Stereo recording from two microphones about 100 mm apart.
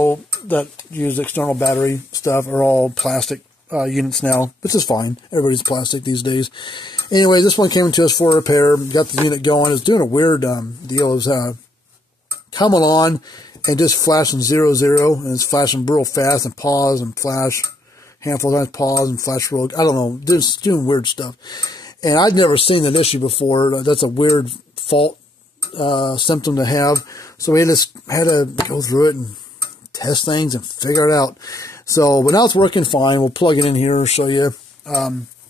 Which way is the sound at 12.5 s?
45° left (ahead or behind).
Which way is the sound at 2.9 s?
5° left (ahead or behind).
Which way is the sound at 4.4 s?
35° left (ahead or behind).